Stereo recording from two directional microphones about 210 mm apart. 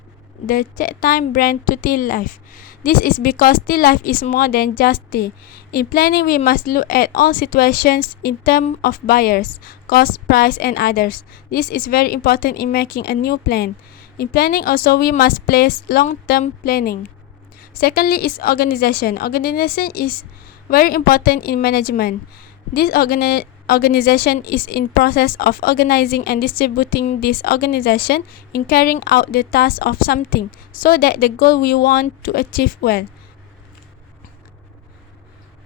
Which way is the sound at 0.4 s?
40° left (ahead or behind).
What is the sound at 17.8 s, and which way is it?
A woman's voice, 45° left (ahead or behind).